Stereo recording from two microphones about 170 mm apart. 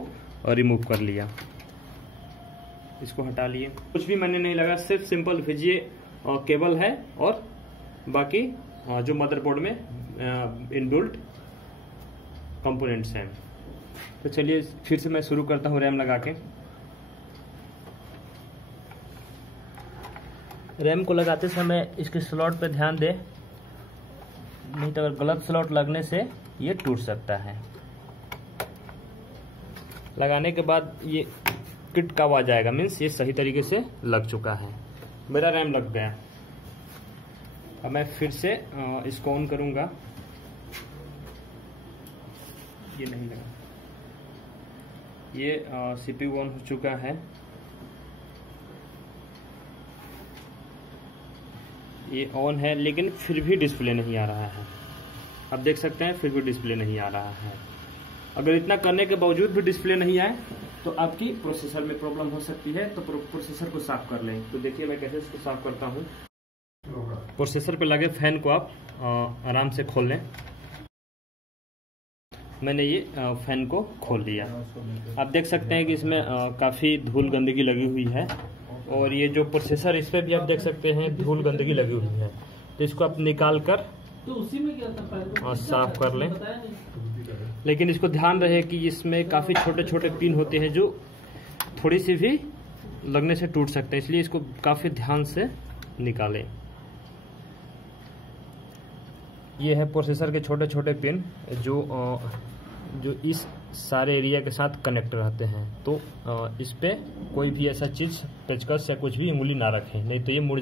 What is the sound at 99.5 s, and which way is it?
A man's voice, 25° left (ahead or behind).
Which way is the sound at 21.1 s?
20° left (ahead or behind).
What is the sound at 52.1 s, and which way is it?
Speech, 50° left (ahead or behind).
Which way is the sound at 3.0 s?
55° left (ahead or behind).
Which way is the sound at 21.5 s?
10° left (ahead or behind).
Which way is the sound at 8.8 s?
60° left (ahead or behind).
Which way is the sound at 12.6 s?
70° left (ahead or behind).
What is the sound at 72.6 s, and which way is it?
Speech, 60° left (ahead or behind).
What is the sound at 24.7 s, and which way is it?
Speech, 5° left (ahead or behind).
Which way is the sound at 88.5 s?
55° left (ahead or behind).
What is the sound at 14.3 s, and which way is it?
Speech, 75° left (ahead or behind).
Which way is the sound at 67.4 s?
40° left (ahead or behind).